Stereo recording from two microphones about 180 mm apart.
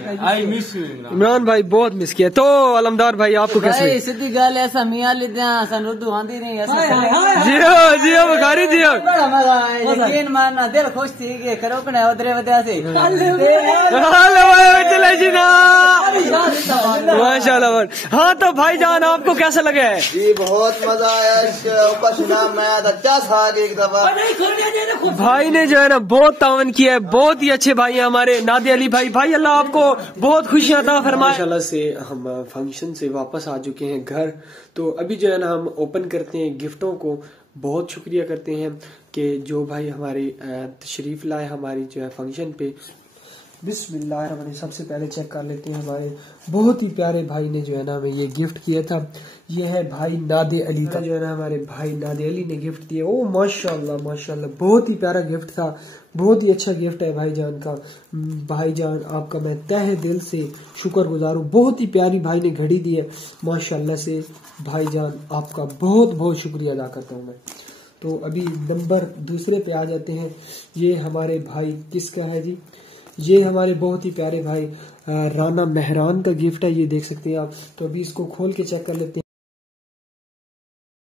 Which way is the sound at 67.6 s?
30° left (ahead or behind).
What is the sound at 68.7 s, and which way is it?
Speech, 40° left (ahead or behind).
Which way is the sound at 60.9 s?
30° left (ahead or behind).